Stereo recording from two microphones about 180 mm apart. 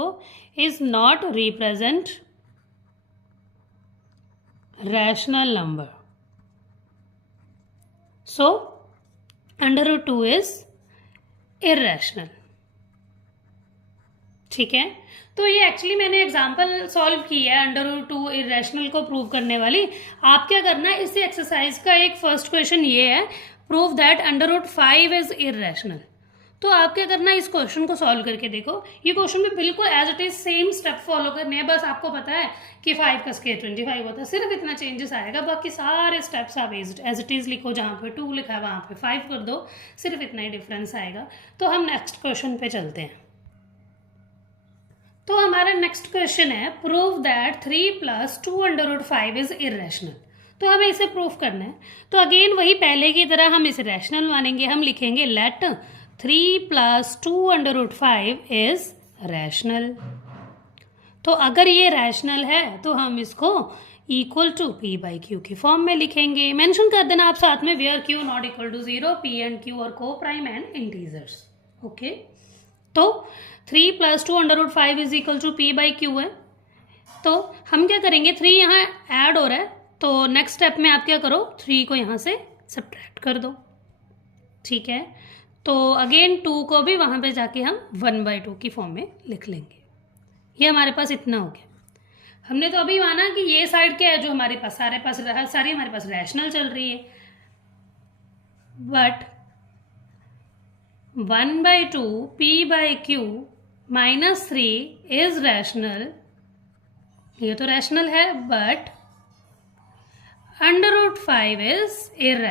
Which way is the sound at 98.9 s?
55° left (ahead or behind).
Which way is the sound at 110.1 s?
60° left (ahead or behind).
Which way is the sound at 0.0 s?
40° left (ahead or behind).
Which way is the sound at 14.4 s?
40° left (ahead or behind).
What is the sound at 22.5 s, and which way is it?
A woman's voice, 50° left (ahead or behind).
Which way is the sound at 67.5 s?
40° left (ahead or behind).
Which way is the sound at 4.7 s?
35° left (ahead or behind).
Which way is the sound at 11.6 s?
45° left (ahead or behind).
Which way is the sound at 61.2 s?
45° left (ahead or behind).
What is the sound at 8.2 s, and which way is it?
A woman's voice, 35° left (ahead or behind).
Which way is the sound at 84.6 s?
50° left (ahead or behind).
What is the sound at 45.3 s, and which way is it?
A woman's voice, 50° left (ahead or behind).